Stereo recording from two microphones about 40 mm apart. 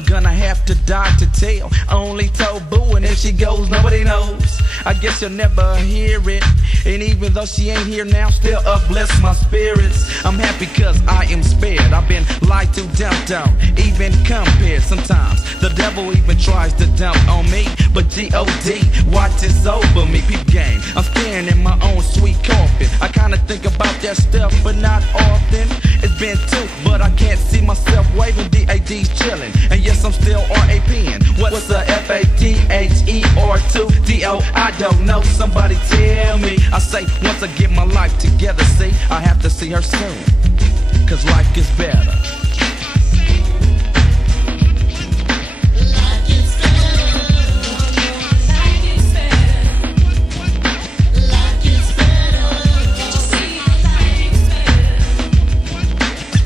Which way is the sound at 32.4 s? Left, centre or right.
Right.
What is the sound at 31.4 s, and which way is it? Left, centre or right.
Music, centre.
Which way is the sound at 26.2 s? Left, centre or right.
Centre.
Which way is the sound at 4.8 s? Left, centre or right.
Right.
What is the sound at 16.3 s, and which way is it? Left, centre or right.
Music, centre.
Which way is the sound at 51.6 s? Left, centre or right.
Centre.